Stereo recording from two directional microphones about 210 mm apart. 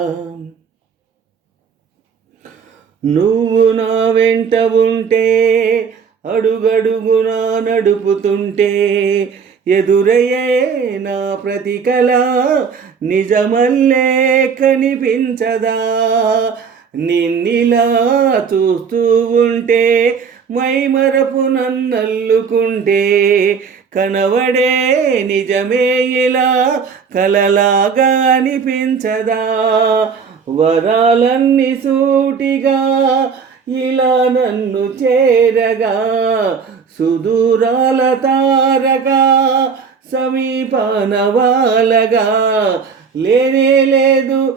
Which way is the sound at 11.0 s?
35° right (ahead or behind).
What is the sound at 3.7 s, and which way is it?
Mantra, 30° right (ahead or behind).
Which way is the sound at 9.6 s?
40° right (ahead or behind).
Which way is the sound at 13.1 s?
40° right (ahead or behind).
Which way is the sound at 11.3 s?
55° right (ahead or behind).